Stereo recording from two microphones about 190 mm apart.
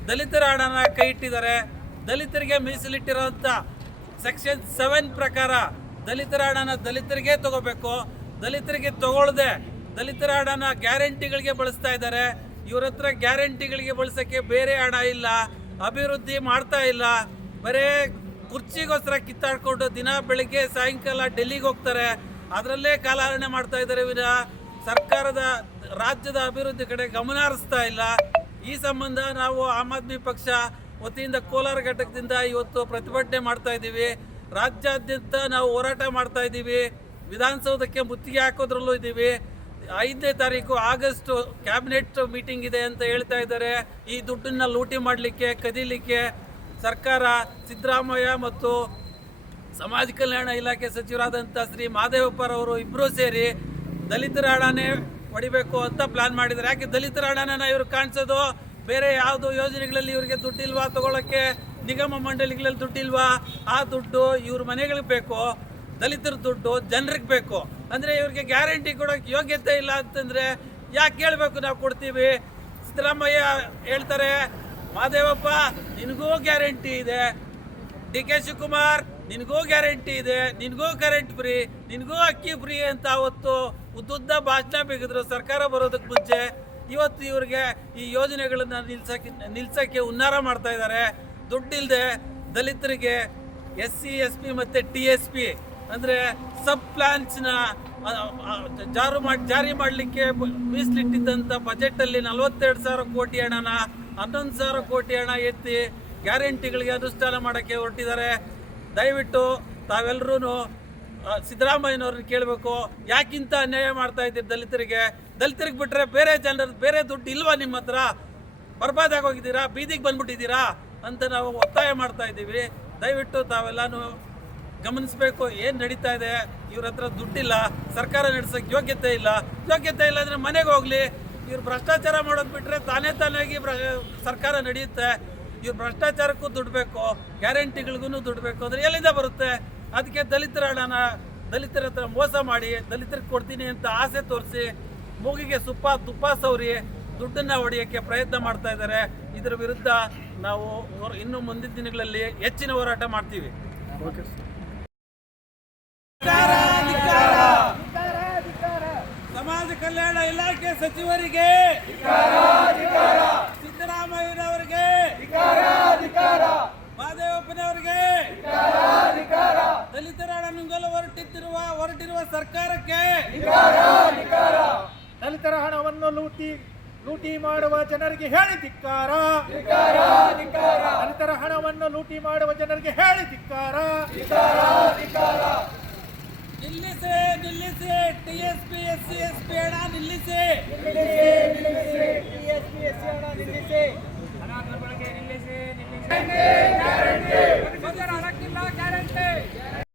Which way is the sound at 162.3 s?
20° right (ahead or behind).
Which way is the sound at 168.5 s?
20° right (ahead or behind).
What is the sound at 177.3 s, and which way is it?
Speech, 25° right (ahead or behind).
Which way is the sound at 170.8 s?
25° right (ahead or behind).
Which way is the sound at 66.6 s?
Centre (ahead or behind).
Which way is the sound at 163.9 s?
20° right (ahead or behind).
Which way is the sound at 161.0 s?
25° right (ahead or behind).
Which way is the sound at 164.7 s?
25° right (ahead or behind).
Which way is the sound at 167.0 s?
Centre (ahead or behind).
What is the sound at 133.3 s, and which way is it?
Speech, 5° right (ahead or behind).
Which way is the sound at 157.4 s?
15° right (ahead or behind).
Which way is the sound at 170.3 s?
20° right (ahead or behind).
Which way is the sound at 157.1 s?
Centre (ahead or behind).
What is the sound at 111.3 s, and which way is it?
Speech, centre (ahead or behind).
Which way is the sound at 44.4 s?
Centre (ahead or behind).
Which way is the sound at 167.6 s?
15° right (ahead or behind).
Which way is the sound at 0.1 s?
Centre (ahead or behind).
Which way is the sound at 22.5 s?
Centre (ahead or behind).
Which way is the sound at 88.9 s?
Centre (ahead or behind).